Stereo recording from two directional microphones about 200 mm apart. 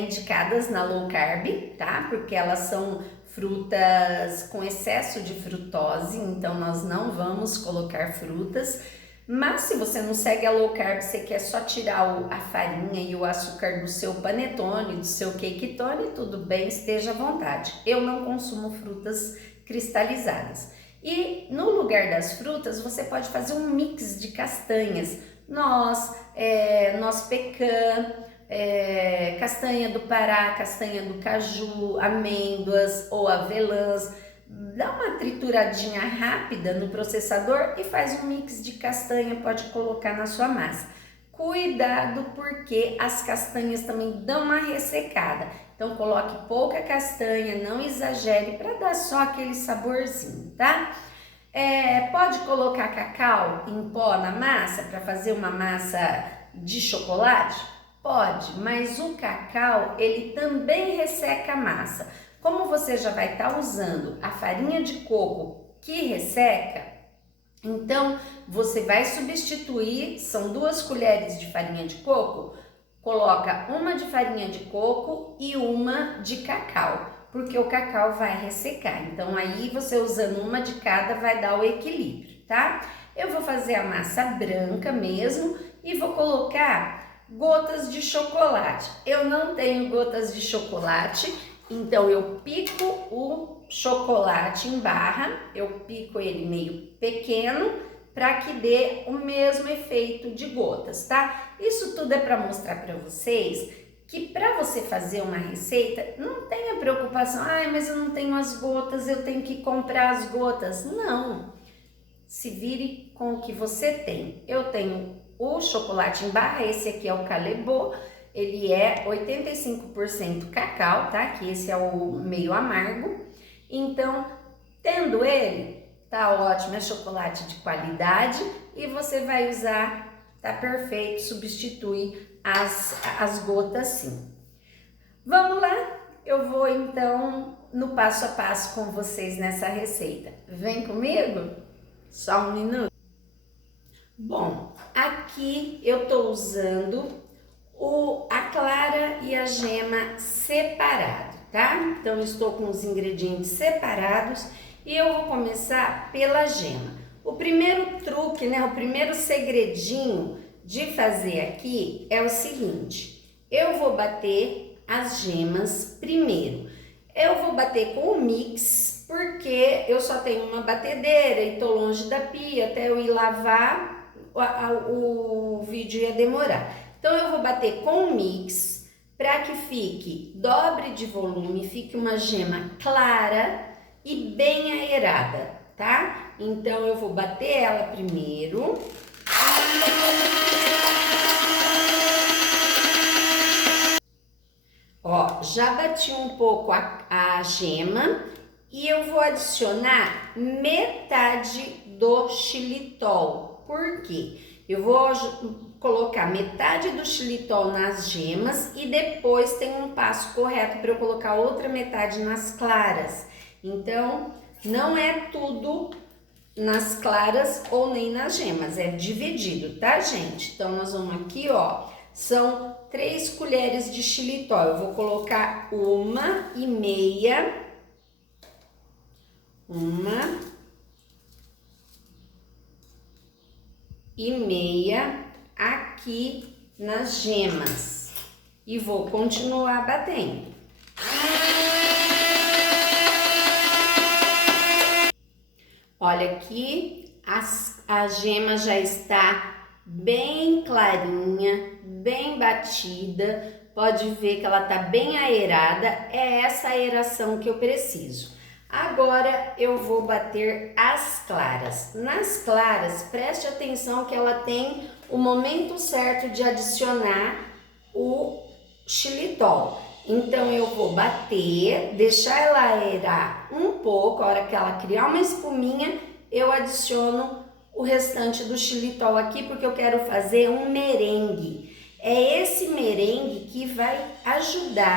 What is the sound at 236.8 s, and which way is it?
A woman's voice, 30° right (ahead or behind).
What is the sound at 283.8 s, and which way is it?
A woman's voice, 35° right (ahead or behind).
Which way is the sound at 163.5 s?
40° right (ahead or behind).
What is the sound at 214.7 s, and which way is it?
A woman's voice, 35° right (ahead or behind).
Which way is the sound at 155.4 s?
40° right (ahead or behind).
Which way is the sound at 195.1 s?
40° right (ahead or behind).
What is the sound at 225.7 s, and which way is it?
A woman's voice, 40° right (ahead or behind).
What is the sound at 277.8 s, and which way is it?
A woman's voice, 35° right (ahead or behind).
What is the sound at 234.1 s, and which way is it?
A woman's voice, 40° right (ahead or behind).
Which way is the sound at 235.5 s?
40° right (ahead or behind).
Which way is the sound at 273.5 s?
40° right (ahead or behind).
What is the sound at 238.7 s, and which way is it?
A woman's voice, 40° right (ahead or behind).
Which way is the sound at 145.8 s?
40° right (ahead or behind).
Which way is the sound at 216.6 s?
40° right (ahead or behind).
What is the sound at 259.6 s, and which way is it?
A woman's voice, 35° right (ahead or behind).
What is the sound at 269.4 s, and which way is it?
A woman's voice, 35° right (ahead or behind).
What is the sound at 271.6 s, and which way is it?
A woman's voice, 35° right (ahead or behind).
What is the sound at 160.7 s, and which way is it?
A woman's voice, 35° right (ahead or behind).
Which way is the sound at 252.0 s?
35° right (ahead or behind).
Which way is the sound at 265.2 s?
20° right (ahead or behind).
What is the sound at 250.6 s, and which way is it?
A woman's voice, 40° right (ahead or behind).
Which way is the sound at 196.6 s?
40° right (ahead or behind).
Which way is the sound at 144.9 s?
35° right (ahead or behind).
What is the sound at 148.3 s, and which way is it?
A woman's voice, 40° right (ahead or behind).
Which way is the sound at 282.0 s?
35° right (ahead or behind).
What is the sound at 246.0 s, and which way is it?
A woman's voice, 35° right (ahead or behind).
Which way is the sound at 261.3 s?
35° right (ahead or behind).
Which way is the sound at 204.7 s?
40° right (ahead or behind).